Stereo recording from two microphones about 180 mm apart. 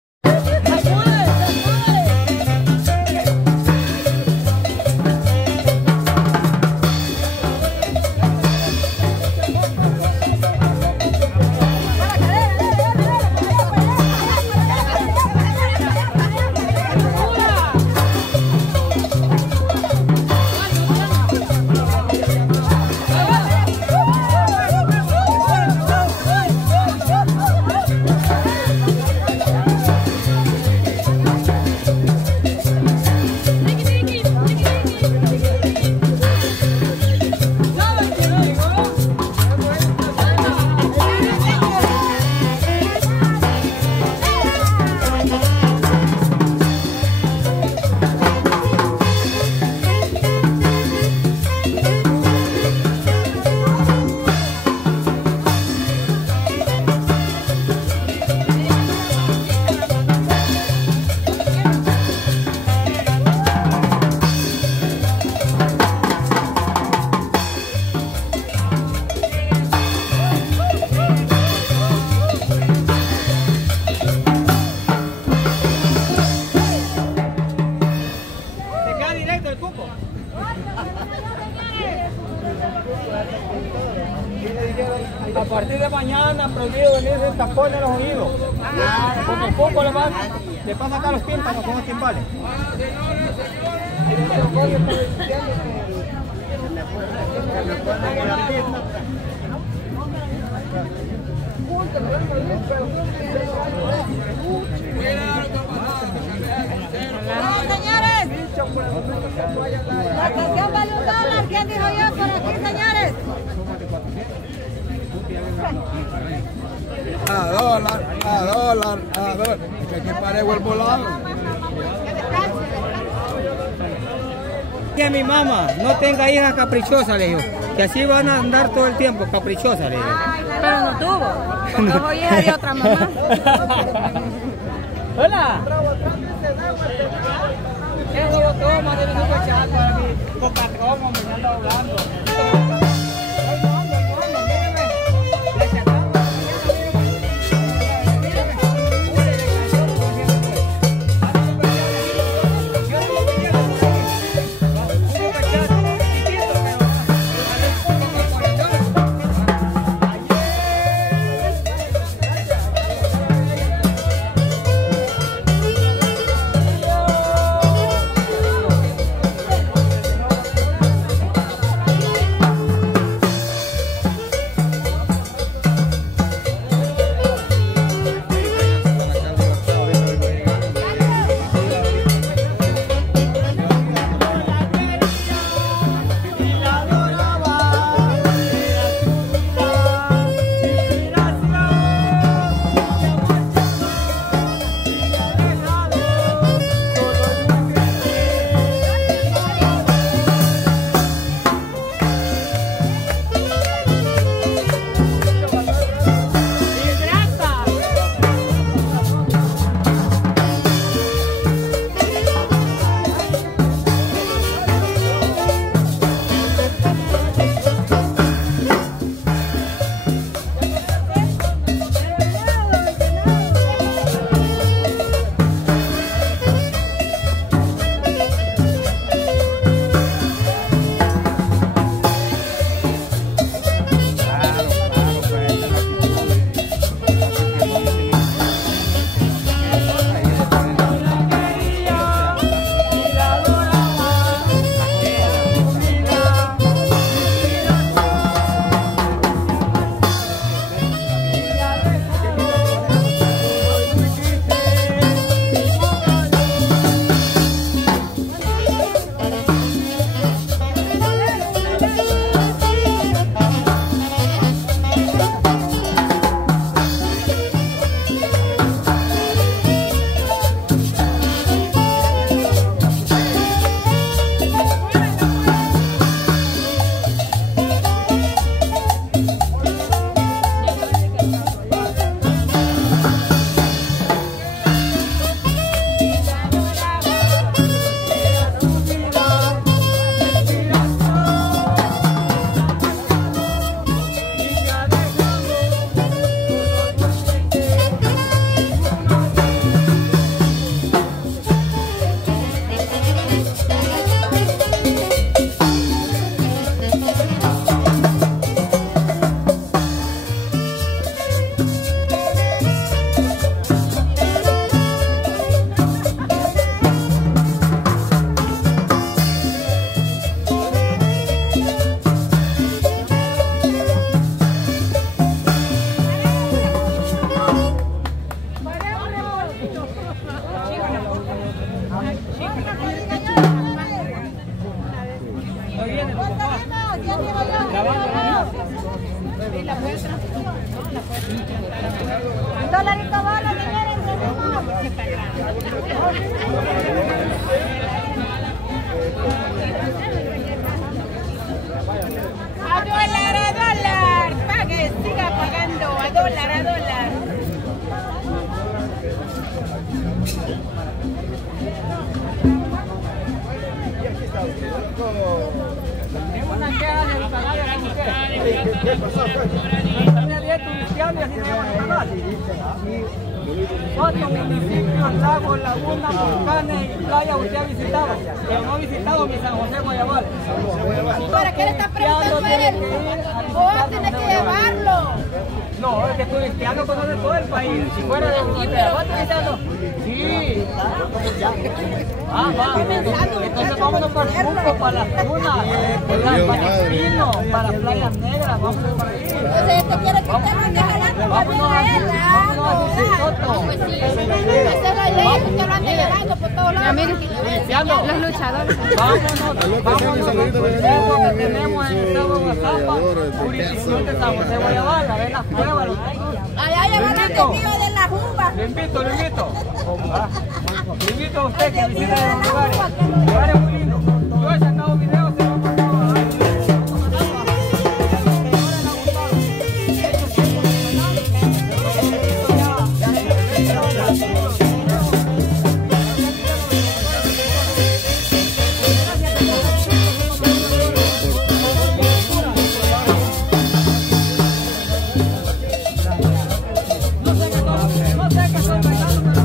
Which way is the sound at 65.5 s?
5° left (ahead or behind).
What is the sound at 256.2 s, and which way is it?
Music, 25° left (ahead or behind).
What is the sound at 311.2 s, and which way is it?
Music, 20° left (ahead or behind).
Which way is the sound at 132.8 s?
30° right (ahead or behind).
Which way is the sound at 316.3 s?
20° left (ahead or behind).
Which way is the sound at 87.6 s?
25° right (ahead or behind).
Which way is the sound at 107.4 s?
25° left (ahead or behind).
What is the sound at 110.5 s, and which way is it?
Chatter, 30° left (ahead or behind).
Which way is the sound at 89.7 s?
30° right (ahead or behind).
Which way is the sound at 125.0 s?
45° right (ahead or behind).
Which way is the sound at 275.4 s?
20° left (ahead or behind).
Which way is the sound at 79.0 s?
40° right (ahead or behind).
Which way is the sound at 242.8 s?
25° left (ahead or behind).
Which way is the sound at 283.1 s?
20° left (ahead or behind).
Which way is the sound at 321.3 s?
20° left (ahead or behind).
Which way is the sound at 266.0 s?
20° left (ahead or behind).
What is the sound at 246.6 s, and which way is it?
Music, 25° left (ahead or behind).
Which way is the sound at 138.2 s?
60° right (ahead or behind).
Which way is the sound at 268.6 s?
20° left (ahead or behind).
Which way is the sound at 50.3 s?
10° left (ahead or behind).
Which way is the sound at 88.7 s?
10° left (ahead or behind).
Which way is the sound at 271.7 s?
25° left (ahead or behind).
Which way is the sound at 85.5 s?
35° right (ahead or behind).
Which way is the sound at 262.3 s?
25° left (ahead or behind).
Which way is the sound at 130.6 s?
15° right (ahead or behind).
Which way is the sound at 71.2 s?
5° left (ahead or behind).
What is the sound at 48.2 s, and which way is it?
Music, 10° left (ahead or behind).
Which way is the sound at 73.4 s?
5° left (ahead or behind).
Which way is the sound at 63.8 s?
5° left (ahead or behind).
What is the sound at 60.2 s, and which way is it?
Music, 5° left (ahead or behind).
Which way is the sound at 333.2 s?
20° left (ahead or behind).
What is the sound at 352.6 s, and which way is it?
Vehicle, centre (ahead or behind).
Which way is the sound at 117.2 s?
15° left (ahead or behind).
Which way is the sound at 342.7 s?
5° right (ahead or behind).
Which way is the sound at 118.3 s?
25° left (ahead or behind).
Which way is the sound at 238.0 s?
20° left (ahead or behind).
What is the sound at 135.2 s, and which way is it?
Speech, 25° right (ahead or behind).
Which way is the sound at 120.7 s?
40° left (ahead or behind).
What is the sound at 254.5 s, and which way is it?
Music, 25° left (ahead or behind).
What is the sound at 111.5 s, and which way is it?
Vehicle, 55° left (ahead or behind).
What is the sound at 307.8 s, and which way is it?
Music, 20° left (ahead or behind).